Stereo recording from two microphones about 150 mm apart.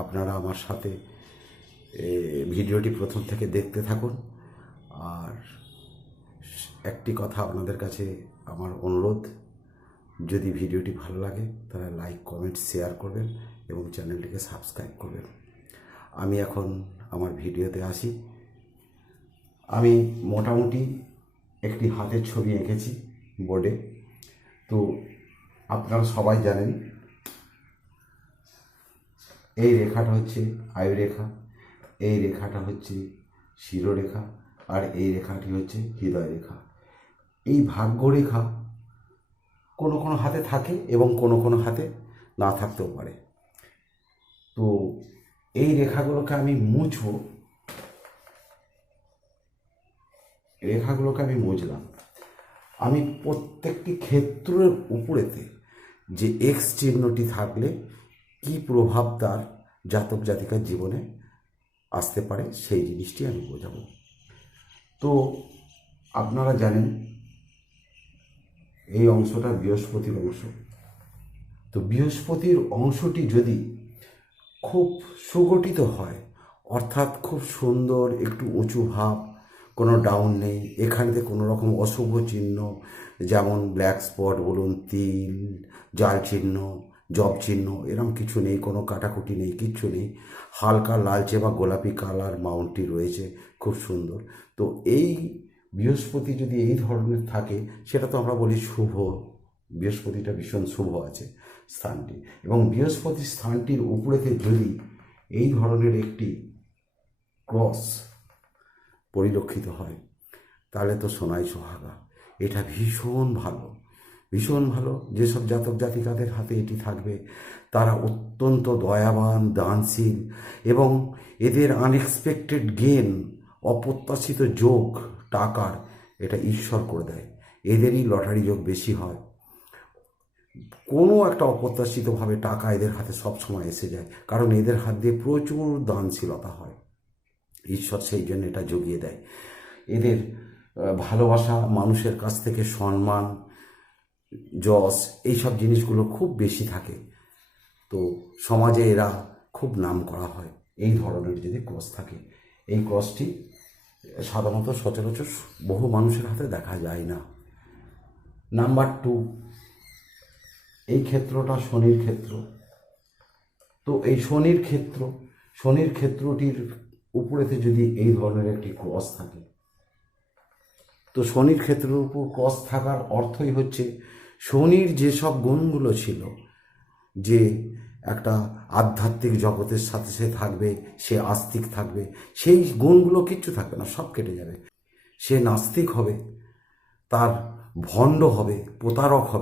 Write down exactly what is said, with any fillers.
আপনারা আমার সাথে ভিডিওটি প্রথম থেকে দেখতে থাকুন। আর একটি কথা আপনাদের কাছে আমার অনুরোধ, যদি ভিডিওটি ভালো লাগে তাহলে লাইক কমেন্ট শেয়ার করবেন এবং চ্যানেলটিকে সাবস্ক্রাইব করবেন। আমি এখন আমার ভিডিওতে আসি। আমি মোটামুটি একটি হাতের ছবি এঁকেছি বোর্ডে। তো আপনারা সবাই জানেন এই রেখাটা হচ্ছে আয়ু রেখা, এই রেখাটা হচ্ছে শিরোরেখা, আর এই রেখাটি হচ্ছে হৃদয় রেখা। এই ভাগ্যরেখা কোনো কোনো হাতে থাকে এবং কোনো কোনো হাতে না থাকতেও পারে। তো এই রেখাগুলোকে আমি মুছব, রেখাগুলোকে আমি মুছলাম। আমি প্রত্যেকটি ক্ষেত্রের উপরেতে যে এক্স চিহ্নটি থাকলে কি প্রভাব তার জাতক জাতিকার জীবনে আসতে পারে সেই জিনিসটি আমি বোঝাবো। তো আপনারা জানেন এই অংশটা বৃহস্পতির অংশ। তো বৃহস্পতির অংশটি যদি খুব সুগঠিত হয়, অর্থাৎ খুব সুন্দর একটু উঁচু ভাব, কোনো ডাউন নেই, এখানেতে কোনো রকম অশুভ চিহ্ন যেমন ব্ল্যাক স্পট বলুন, তিল, জাল চিহ্ন, জব চিহ্ন, এরকম কিছু নেই, কোনো কাটাকুটি নেই, কিচ্ছু নেই, হালকা লালচে বা গোলাপি কালার মাউন্টটি রয়েছে, খুব সুন্দর। তো এই বৃহস্পতি যদি এই ধরনের থাকে সেটা তো আমরা বলি শুভ, বৃহস্পতিটা ভীষণ শুভ আছে স্থানটি। এবং বৃহস্পতি স্থানটির উপরেতে যদি এই ধরনের একটি ক্রস পরিলক্ষিত হয় তাহলে তো সোনাই সোহাগা। এটা ভীষণ ভালো, ভীষণ ভালো। যেসব জাতক জাতিকাদের হাতে এটি থাকবে তারা অত্যন্ত দয়াবান, দানশীল এবং এদের আনএক্সপেক্টেড গেন, অপ্রত্যাশিত যোগ টাকার, এটা ঈশ্বর করে দেয়। এদেরই লটারি যোগ বেশি হয়। কোনো একটা অপ্রত্যাশিতভাবে টাকা এদের হাতে সবসময় এসে যায়, কারণ এদের হাত দিয়ে প্রচুর দানশীলতা হয়। ঈশ্বর সেই জন্য এটা জুগিয়ে দেয়। এদের ভালোবাসা, মানুষের কাছ থেকে সম্মান, যশ, এইসব জিনিসগুলো খুব বেশি থাকে। তো সমাজে এরা খুব নাম করা হয় এই ধরনের যদি ক্রস থাকে। এই ক্রসটি সাধারণত সচরাচর বহু মানুষের হাতে দেখা যায় না। নাম্বার টু, এই ক্ষেত্রটা শনির ক্ষেত্র। তো এই শনির ক্ষেত্র, শনির ক্ষেত্রটির উপরেতে যদি এই ধরনের একটি ক্রস থাকে, তো শনির ক্ষেত্রের উপর ক্রস থাকার অর্থই হচ্ছে শনির যেসব গুণগুলো ছিল, যে একটা আধ্যাত্মিক জগতের সাথে সে থাকবে, সে আস্তিক থাকবে, সেই গুণগুলো কিচ্ছু থাকবে না, সব কেটে যাবে। সে নাস্তিক হবে, তার ভণ্ড হবে, প্রতারক হবে।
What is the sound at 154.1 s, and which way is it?
Speech, 5° left (ahead or behind).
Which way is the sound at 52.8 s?
10° left (ahead or behind).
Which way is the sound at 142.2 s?
15° left (ahead or behind).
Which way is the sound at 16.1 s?
10° left (ahead or behind).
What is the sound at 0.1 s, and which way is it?
Speech, 10° left (ahead or behind).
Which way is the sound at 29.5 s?
5° left (ahead or behind).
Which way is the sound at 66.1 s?
Centre (ahead or behind).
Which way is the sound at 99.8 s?
5° left (ahead or behind).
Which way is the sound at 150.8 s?
5° left (ahead or behind).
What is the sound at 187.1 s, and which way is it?
Speech, 10° left (ahead or behind).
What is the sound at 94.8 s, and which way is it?
Speech, 15° left (ahead or behind).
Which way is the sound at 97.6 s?
20° left (ahead or behind).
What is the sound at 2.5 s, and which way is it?
Speech, 10° left (ahead or behind).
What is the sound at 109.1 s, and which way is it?
Speech, 20° left (ahead or behind).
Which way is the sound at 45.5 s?
5° left (ahead or behind).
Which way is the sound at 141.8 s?
15° left (ahead or behind).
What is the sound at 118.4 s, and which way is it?
Speech, 10° left (ahead or behind).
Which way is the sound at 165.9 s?
Centre (ahead or behind).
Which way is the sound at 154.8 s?
15° left (ahead or behind).